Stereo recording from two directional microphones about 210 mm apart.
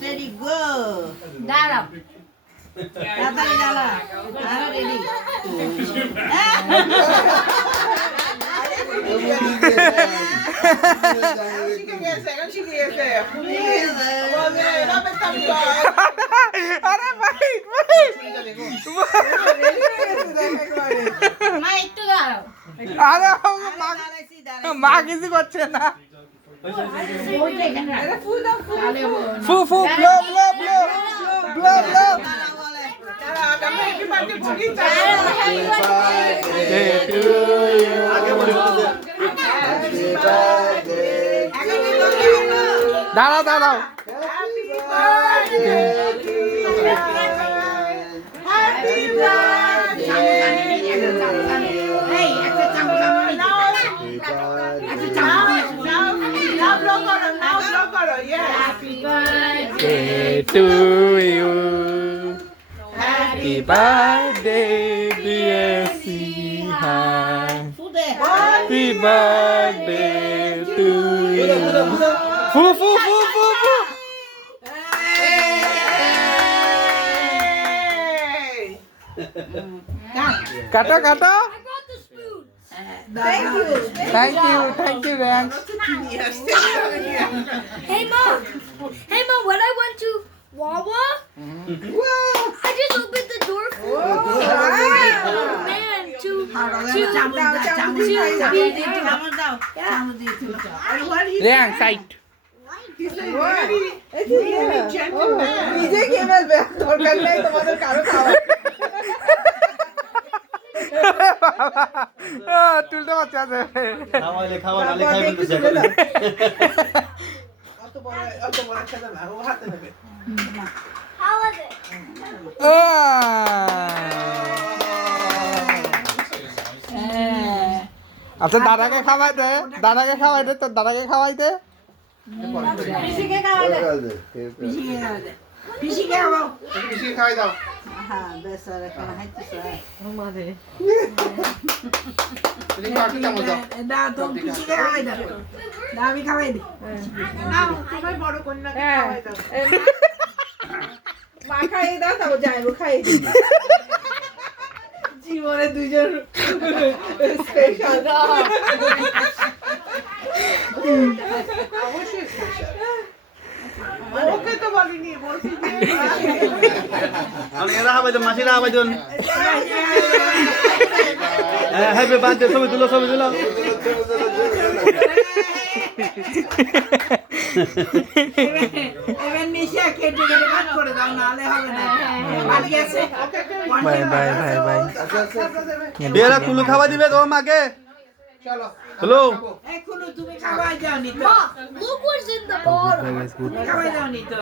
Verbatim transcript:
Ready go দাঁড়াও তাড়াতাড়ি দাঁড়া আরে রেডি আরে ভাই মা একটু দাঁড়াও আরে মা কিছু করছে না ফু ফু blow blow blow blow blow দাঁড়াও দাঁড়াও to you. Happy birthday, dear Siha. Happy birthday to you. Fu fu fu fu fu. Kata kata. Thank you. Thank you. Thank you, Rans. Hey, Mom. Hey, Mom, when I went to Wawa, mm-hmm. I just opened the door for a man to to to Rans, sight. He's a very, very gentle man. He came as well. Or can I the mother caro khawa? তুলতে পারছে আছে খাওয়ালে খাওয়ালে খাই বলতে চাই অত বড় অত বড় খেলা না ও হাতে নেবে খাওয়ালে ও আচ্ছা দাদাকে খাওয়াই দে দাদাকে খাওয়াই দে তো দাদাকে খাওয়াই দে পিসিকে খাওয়াই দে পিসিকে খাওয়াই দে পিসিকে খাওয়াও পিসিকে খাওয়াই দাও হ্যাঁ বেশ আর এখন হাইতেছ আমারে তুমি কাটতে চামচ দাও দাও তো পিসিকে খাওয়াই দাও দাও আমি খাওয়াই দিই নাও তোমার বড় কন্যাকে খাওয়াই দাও মা খাইয়ে দাও তাও যাইবো খাইয়ে দিই জীবনে দুইজন স্পেশাল অবশ্যই স্পেশাল ওকে তো বলিনি বলছি যে আমি এরা হবে তো মাছিরা হবে জন হ্যাপি বার্থডে ছবি তুলো ছবি তুলো এবেন নিশা কেটে কেটে কাট করে দাও নালে হবে না বাকি আছে bye bye bye bye Bera কুলু খাওয়া দিবে তো মাকে চলো হ্যালো এই কুলু তুমি খাওয়া যাও নি তো look what's in the bottle খাওয়া যাও নি তো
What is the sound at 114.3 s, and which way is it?
A man's voice, 20° right (ahead or behind).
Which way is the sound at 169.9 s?
10° left (ahead or behind).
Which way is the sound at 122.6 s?
25° left (ahead or behind).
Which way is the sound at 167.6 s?
15° left (ahead or behind).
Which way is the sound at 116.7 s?
20° left (ahead or behind).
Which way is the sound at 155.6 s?
15° left (ahead or behind).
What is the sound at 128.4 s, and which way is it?
A man's voice, 25° left (ahead or behind).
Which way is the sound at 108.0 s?
15° left (ahead or behind).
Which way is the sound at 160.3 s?
25° left (ahead or behind).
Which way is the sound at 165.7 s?
25° left (ahead or behind).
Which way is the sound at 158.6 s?
5° left (ahead or behind).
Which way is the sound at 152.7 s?
20° left (ahead or behind).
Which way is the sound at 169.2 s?
25° left (ahead or behind).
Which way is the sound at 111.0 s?
10° left (ahead or behind).